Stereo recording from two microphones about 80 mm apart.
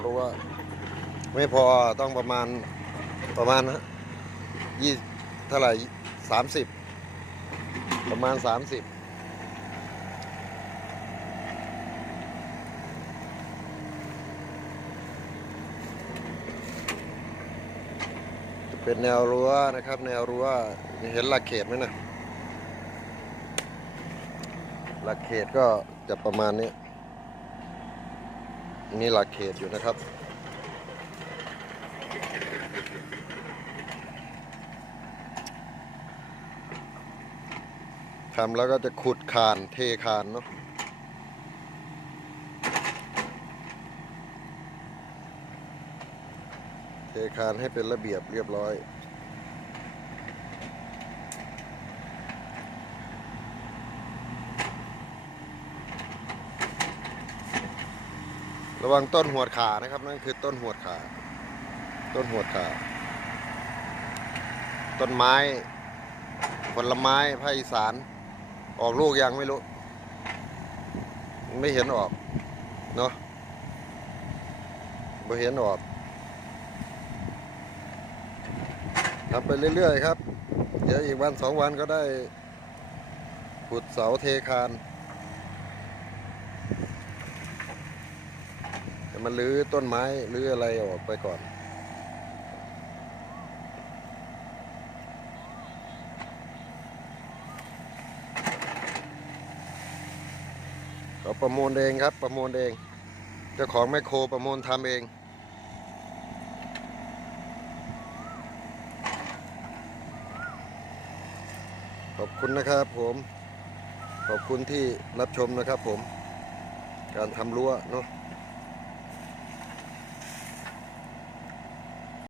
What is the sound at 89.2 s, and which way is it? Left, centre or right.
Speech, right.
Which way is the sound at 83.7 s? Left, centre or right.
Right.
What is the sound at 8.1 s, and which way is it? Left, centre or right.
Speech, centre.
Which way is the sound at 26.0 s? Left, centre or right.
Left.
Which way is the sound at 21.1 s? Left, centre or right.
Centre.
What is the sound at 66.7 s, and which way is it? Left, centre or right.
Speech, centre.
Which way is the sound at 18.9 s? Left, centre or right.
Left.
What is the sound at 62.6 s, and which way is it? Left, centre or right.
Speech, right.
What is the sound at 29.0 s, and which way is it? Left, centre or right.
Speech, centre.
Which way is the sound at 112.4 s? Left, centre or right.
Right.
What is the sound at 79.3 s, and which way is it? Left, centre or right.
Speech, right.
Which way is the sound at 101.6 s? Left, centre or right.
Right.